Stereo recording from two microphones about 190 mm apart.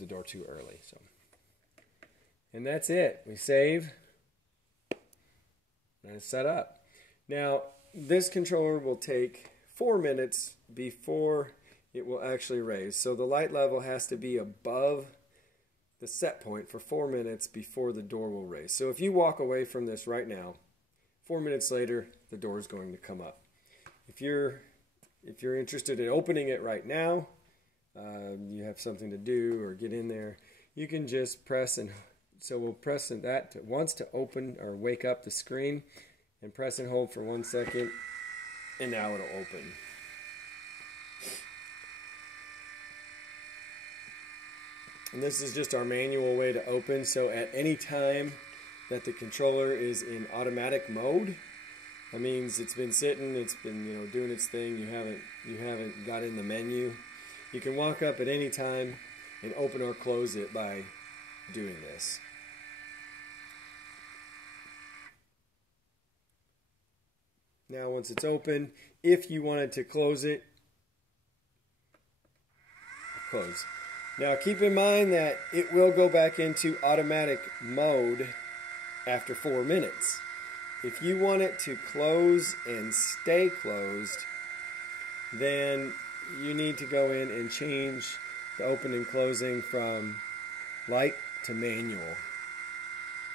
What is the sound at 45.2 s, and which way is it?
Speech, 45° left (ahead or behind).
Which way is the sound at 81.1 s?
40° left (ahead or behind).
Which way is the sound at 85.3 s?
45° left (ahead or behind).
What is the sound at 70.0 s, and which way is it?
Speech, 50° left (ahead or behind).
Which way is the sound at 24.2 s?
50° left (ahead or behind).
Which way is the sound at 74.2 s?
45° left (ahead or behind).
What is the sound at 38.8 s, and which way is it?
Speech, 40° left (ahead or behind).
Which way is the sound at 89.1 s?
50° left (ahead or behind).